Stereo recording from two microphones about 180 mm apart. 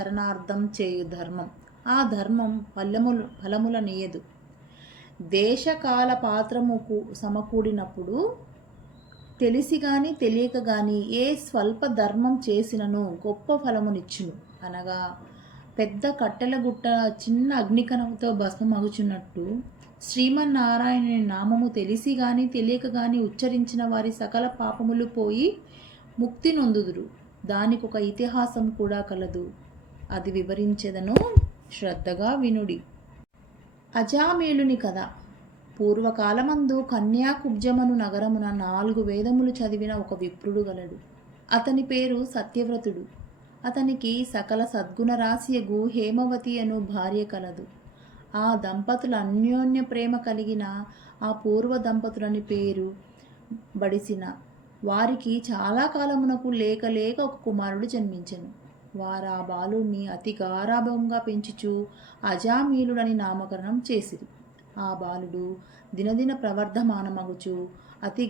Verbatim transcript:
ధరణార్థం చేయు ధర్మం. ఆ ధర్మం ఫలములు ఫలములనీయదు. దేశకాల పాత్రముకు సమకూడినప్పుడు తెలిసి కానీ తెలియక కానీ ఏ స్వల్ప ధర్మం చేసినను గొప్ప ఫలమునిచ్చును. అనగా పెద్ద కట్టెల గుట్ట చిన్న అగ్నికణంతో భస్మమగుచున్నట్టు శ్రీమన్నారాయణుని నామము తెలిసి కానీ తెలియక కానీ ఉచ్చరించిన వారి సకల పాపములు పోయి ముక్తి నొందుదురు. దానికి ఒక ఇతిహాసం కూడా కలదు. అది వివరించెదను, శ్రద్ధగా వినుడి. అజామేలుని కథ. పూర్వకాలమందు కన్యాకుబ్జమను నగరమున నాలుగు వేదములు చదివిన ఒక విప్రుడు గలడు. అతని పేరు సత్యవ్రతుడు. అతనికి సకల సద్గుణ రాశియగు హేమవతి అను భార్య కలదు. ఆ దంపతుల అన్యోన్య ప్రేమ కలిగిన ఆ పూర్వ దంపతులని పేరు బడిసిన వారికి చాలా కాలమునకు లేక లేక ఒక కుమారుడు జన్మించెను. వారు ఆ బాలుణ్ణి అతి గారాభంగా పెంచుచు అజామీలుడని నామకరణం చేసిరి. ఆ బాలుడు దినదిన ప్రవర్ధమానమగుచు అతి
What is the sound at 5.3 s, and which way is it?
A woman's voice, 55° right (ahead or behind).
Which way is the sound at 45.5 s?
55° right (ahead or behind).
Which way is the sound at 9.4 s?
55° right (ahead or behind).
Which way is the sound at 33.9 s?
55° right (ahead or behind).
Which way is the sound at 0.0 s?
55° right (ahead or behind).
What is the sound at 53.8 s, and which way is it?
A woman's voice, 55° right (ahead or behind).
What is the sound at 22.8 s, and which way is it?
A woman's voice, 55° right (ahead or behind).